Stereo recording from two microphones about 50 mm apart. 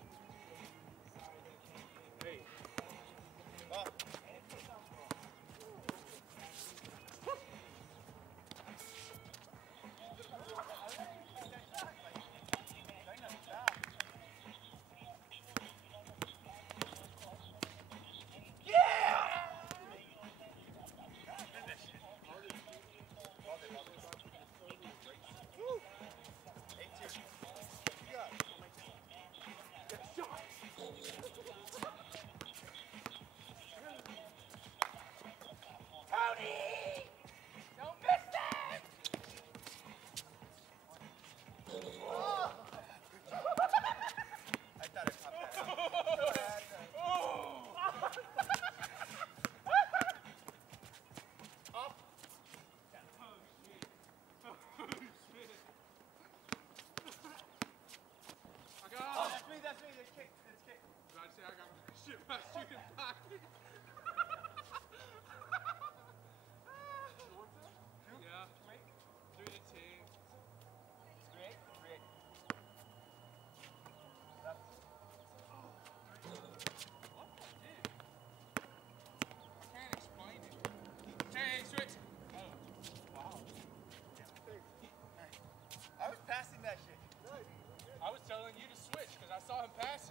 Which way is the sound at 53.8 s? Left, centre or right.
Centre.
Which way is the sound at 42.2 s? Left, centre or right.
Centre.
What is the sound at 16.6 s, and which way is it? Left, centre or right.
Basketball bounce, centre.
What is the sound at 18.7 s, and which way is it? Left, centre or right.
Screaming, right.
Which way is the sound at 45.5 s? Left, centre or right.
Centre.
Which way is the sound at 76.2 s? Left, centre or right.
Centre.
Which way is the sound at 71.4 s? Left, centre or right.
Centre.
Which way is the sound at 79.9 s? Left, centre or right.
Centre.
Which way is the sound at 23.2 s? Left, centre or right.
Centre.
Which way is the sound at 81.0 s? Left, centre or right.
Centre.